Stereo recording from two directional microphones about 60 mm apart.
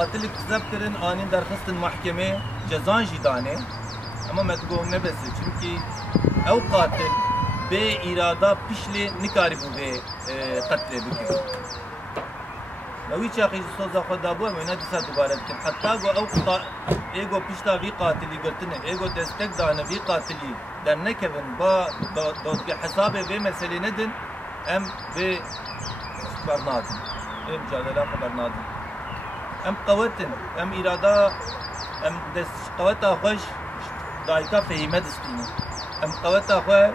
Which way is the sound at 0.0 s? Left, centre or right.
Centre.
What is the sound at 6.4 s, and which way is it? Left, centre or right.
Speech, centre.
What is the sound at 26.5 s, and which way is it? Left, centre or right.
Speech, centre.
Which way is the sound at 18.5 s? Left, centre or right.
Centre.